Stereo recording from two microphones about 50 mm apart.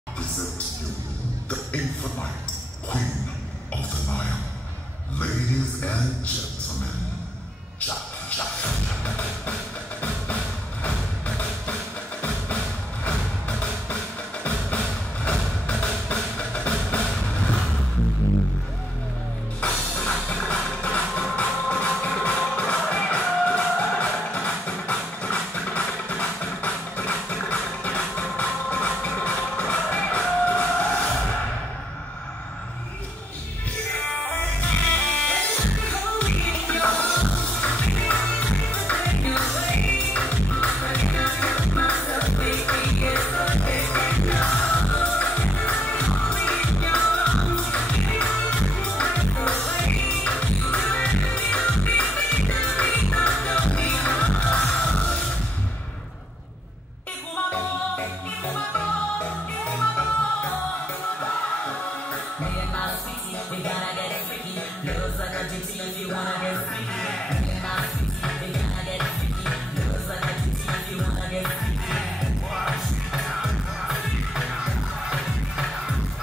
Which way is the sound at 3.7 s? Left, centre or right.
Left.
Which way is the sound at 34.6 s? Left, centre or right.
Left.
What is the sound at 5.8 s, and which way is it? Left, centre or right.
Speech, left.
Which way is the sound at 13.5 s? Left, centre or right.
Left.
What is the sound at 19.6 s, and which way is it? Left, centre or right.
Music, left.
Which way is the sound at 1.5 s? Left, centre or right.
Left.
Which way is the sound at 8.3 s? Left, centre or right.
Left.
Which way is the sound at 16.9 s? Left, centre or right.
Left.